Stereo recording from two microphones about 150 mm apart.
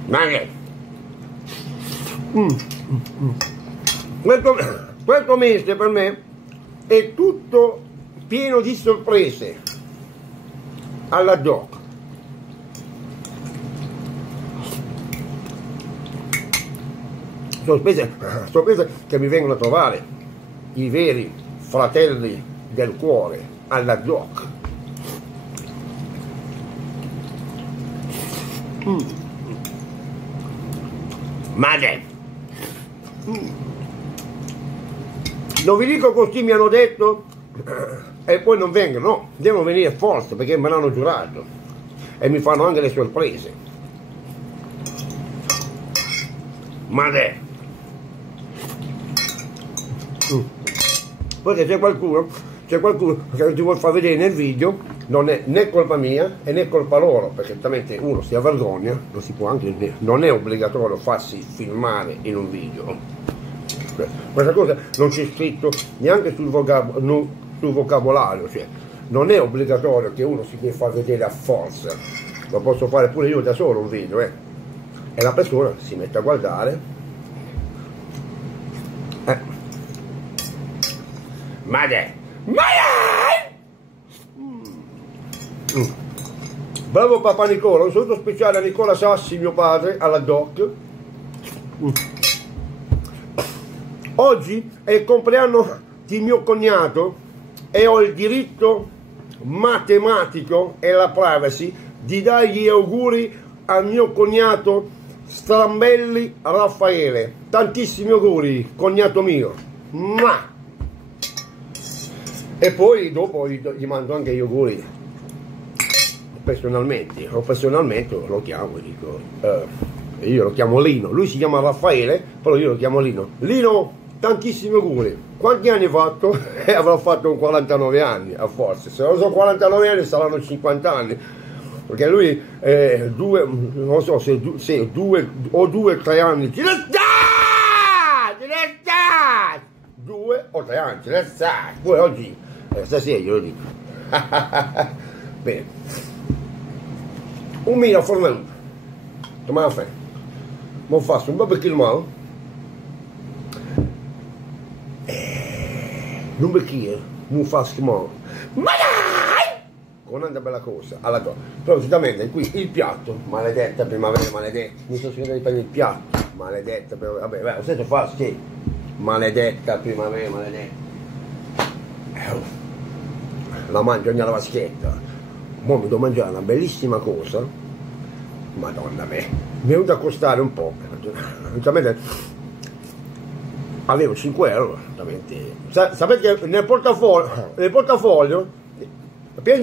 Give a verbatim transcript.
Magnet. Mm, mm, mm. Questo, questo mese per me è tutto pieno di sorprese alla gioca. Sorprese, sorprese che mi vengono a trovare i veri fratelli del cuore alla gioca. Mm. Madre. Mm. Non vi dico così mi hanno detto e poi non vengono, no, devono venire forza perché me l'hanno giurato e mi fanno anche le sorprese. Madre. Mm. Perché c'è qualcuno, c'è qualcuno che non ti vuol far vedere nel video, non è né colpa mia e né colpa loro, perché certamente uno si avvergogna, non si può anche, non è obbligatorio farsi filmare in un video. Questa cosa non c'è scritto neanche sul, vocab no, sul vocabolario, cioè non è obbligatorio che uno si deve far vedere a forza, lo posso fare pure io da solo un video, eh. E la persona si mette a guardare, eh. Madre, madre! Mm. Bravo papà Nicola, un saluto speciale a Nicola Sassi, mio padre, alla doc. Mm. Oggi è il compleanno di mio cognato e ho il diritto matematico e la privacy di dargli auguri al mio cognato Strambelli Raffaele. Tantissimi auguri, cognato mio. Mua! E poi dopo gli, gli mando anche gli auguri personalmente, o personalmente lo chiamo e dico, eh, io lo chiamo Lino, lui si chiama Raffaele, però io lo chiamo Lino. Lino, tantissimi auguri. Quanti anni hai fatto? Eh, avrò fatto un quarantanove anni, a forza. Se non sono quarantanove anni saranno cinquanta anni. Perché lui, eh, due, non so se, se due o due o tre anni. Ce ne sta! Ce ne sta! Due o tre anni, ce ne sta! Poi oggi, eh, stasera glielo dico. Bene. Un mio formello. Come la fai? Ma faccio un po' perché il male. Un bicchiere, non fa schifo, ma dai! Con una bella cosa, alla donna. Però giustamente qui il piatto, maledetta primavera, maledetta, mi sono scordato di prendere il piatto, maledetta primavera, vabbè, vai, lo stesso fa, sì, maledetta primavera, maledetta. La mangio ogni alla vaschetta, ora mi devo mangiare una bellissima cosa, madonna me, mi è venuto a costare un po', giustamente. Avevo cinque euro, sapete che nel portafoglio, nel portafoglio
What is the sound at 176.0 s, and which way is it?
A man's voice, 15° left (ahead or behind).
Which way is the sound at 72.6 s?
15° left (ahead or behind).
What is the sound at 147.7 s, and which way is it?
Speech, 15° left (ahead or behind).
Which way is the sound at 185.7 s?
15° left (ahead or behind).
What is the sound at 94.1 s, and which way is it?
Speech, 20° left (ahead or behind).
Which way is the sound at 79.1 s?
15° left (ahead or behind).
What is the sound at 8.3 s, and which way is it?
Speech, 15° left (ahead or behind).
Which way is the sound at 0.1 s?
10° left (ahead or behind).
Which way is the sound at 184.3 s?
15° left (ahead or behind).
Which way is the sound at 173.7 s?
20° left (ahead or behind).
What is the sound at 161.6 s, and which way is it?
Speech, 20° left (ahead or behind).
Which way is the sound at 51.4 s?
20° left (ahead or behind).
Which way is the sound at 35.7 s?
15° left (ahead or behind).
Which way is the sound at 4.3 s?
15° left (ahead or behind).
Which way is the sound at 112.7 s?
15° left (ahead or behind).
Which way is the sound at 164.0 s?
15° left (ahead or behind).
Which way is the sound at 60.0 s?
10° left (ahead or behind).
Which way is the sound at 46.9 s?
15° left (ahead or behind).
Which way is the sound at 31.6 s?
15° left (ahead or behind).